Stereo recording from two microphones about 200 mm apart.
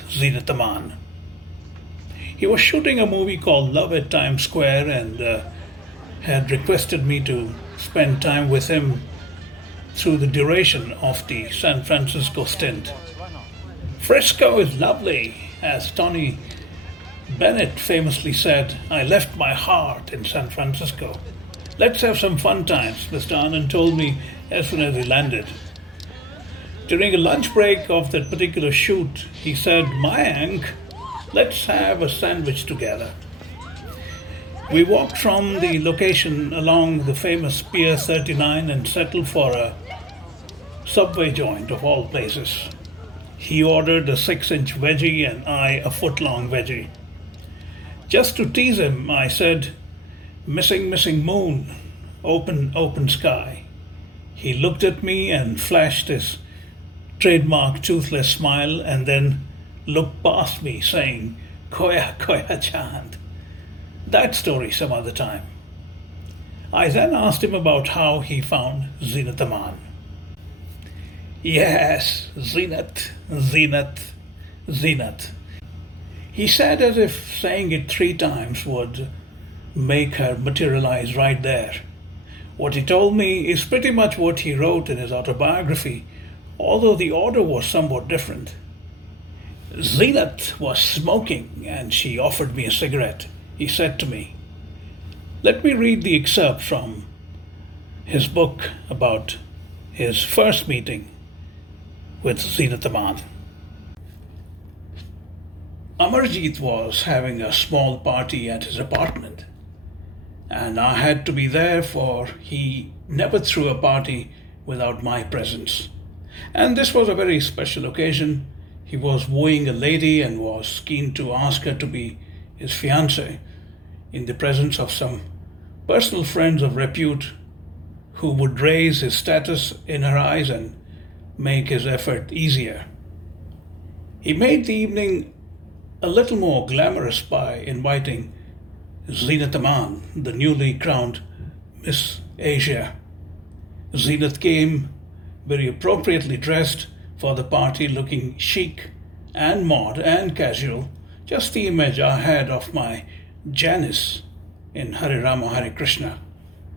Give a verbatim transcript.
Zeenat Aman. He was shooting a movie called Love at Times Square and uh, had requested me to spend time with him through the duration of the San Francisco stint. Frisco is lovely, as Tony Bennett famously said, "I left my heart in San Francisco. Let's have some fun times," Mister Anand told me as soon as he landed. During a lunch break of that particular shoot, he said, "Mayank, let's have a sandwich together." We walked from the location along the famous Pier thirty-nine and settled for a Subway joint of all places. He ordered a six-inch veggie and I a foot-long veggie. Just to tease him, I said, "Missing, missing moon, open, open sky." He looked at me and flashed his trademark toothless smile and then looked past me saying, "Koya, koya chand." That story some other time. I then asked him about how he found Zeenat Aman. "Yes, Zeenat, Zeenat, Zeenat," he said, as if saying it three times would make her materialize right there. What he told me is pretty much what he wrote in his autobiography, although the order was somewhat different. "Zeenat was smoking and she offered me a cigarette," he said to me. Let me read the excerpt from his book about his first meeting with Zeenat Aman. Amarjeet was having a small party at his apartment, and I had to be there, for he never threw a party without my presence. And this was a very special occasion. He was wooing a lady and was keen to ask her to be his fiancée in the presence of some personal friends of repute who would raise his status in her eyes and make his effort easier. He made the evening a little more glamorous by inviting Zeenat Aman, the newly crowned Miss Asia. Zeenat came very appropriately dressed for the party, looking chic and mod and casual, just the image I had of my Janice in Hare Rama Hare Krishna.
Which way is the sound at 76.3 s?
45° right (ahead or behind).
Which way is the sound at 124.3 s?
50° right (ahead or behind).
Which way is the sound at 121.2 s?
55° right (ahead or behind).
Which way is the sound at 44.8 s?
50° right (ahead or behind).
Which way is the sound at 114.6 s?
50° right (ahead or behind).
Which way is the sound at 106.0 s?
50° right (ahead or behind).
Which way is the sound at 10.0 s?
50° right (ahead or behind).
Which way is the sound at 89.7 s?
45° right (ahead or behind).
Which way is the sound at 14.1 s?
45° right (ahead or behind).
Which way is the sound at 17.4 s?
50° right (ahead or behind).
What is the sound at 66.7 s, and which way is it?
Speech, 50° right (ahead or behind).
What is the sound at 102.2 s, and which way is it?
Speech, 45° right (ahead or behind).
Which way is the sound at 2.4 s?
45° right (ahead or behind).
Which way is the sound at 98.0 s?
45° right (ahead or behind).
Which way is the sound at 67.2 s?
50° right (ahead or behind).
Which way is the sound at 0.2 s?
50° right (ahead or behind).